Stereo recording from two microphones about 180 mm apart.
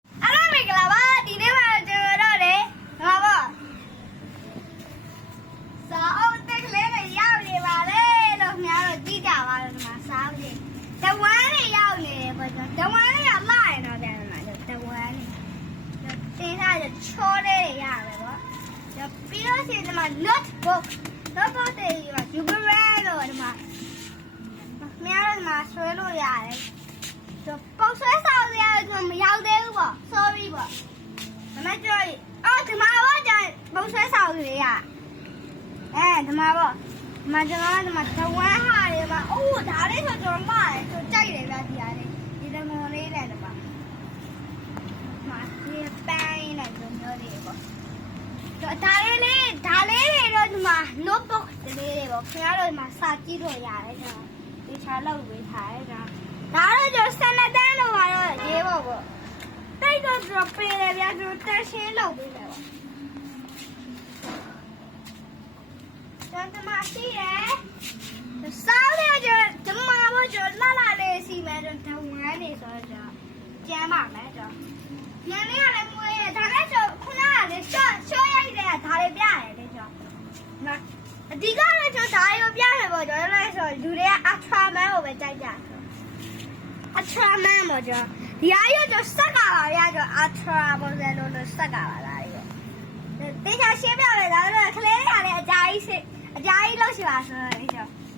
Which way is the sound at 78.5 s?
10° right (ahead or behind).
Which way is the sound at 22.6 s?
20° right (ahead or behind).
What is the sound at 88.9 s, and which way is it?
A woman's voice, 20° right (ahead or behind).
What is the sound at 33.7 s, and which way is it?
Speech, 10° right (ahead or behind).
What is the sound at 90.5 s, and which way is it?
A child's voice, 20° right (ahead or behind).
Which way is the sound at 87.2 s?
40° right (ahead or behind).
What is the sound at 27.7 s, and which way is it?
Speech, 15° right (ahead or behind).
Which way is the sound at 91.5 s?
5° right (ahead or behind).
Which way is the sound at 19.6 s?
5° right (ahead or behind).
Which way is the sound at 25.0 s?
15° right (ahead or behind).